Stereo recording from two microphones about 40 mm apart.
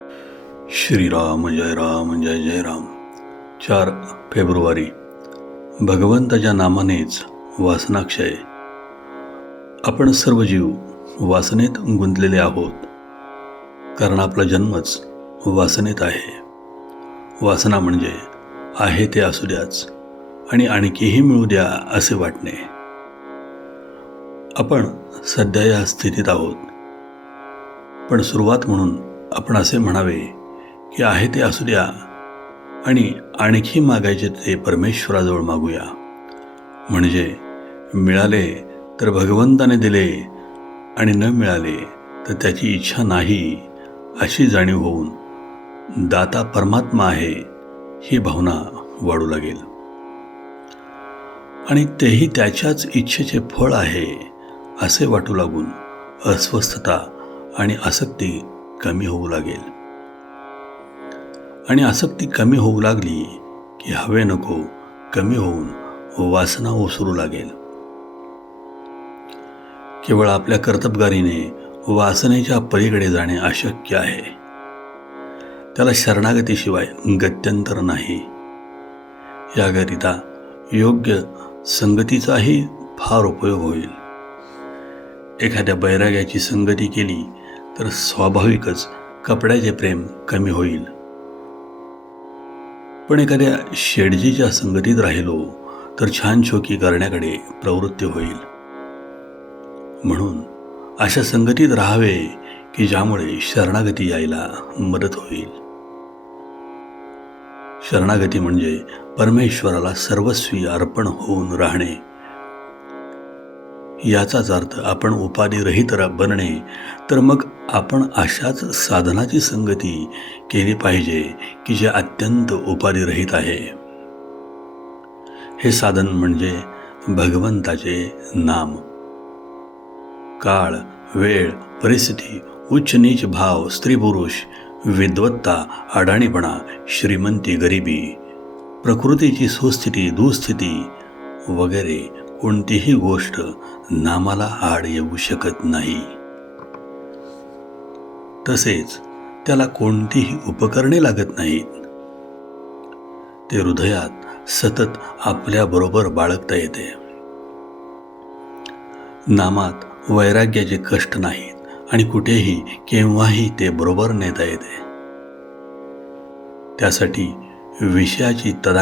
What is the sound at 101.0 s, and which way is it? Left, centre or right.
Speech, centre.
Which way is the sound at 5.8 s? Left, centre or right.
Centre.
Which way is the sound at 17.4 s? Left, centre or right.
Centre.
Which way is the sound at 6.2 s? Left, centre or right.
Centre.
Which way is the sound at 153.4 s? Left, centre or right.
Centre.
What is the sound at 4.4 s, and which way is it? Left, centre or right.
Mantra, right.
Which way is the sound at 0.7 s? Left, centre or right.
Centre.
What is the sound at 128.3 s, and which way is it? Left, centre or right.
A man's voice, centre.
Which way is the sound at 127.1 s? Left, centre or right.
Centre.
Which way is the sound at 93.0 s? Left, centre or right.
Centre.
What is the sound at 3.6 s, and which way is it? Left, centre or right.
Speech, centre.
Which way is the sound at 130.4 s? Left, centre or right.
Centre.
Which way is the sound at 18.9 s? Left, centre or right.
Centre.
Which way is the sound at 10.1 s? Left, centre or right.
Centre.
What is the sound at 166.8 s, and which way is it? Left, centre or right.
Speech, centre.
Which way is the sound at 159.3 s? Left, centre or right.
Centre.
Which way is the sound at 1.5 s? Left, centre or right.
Right.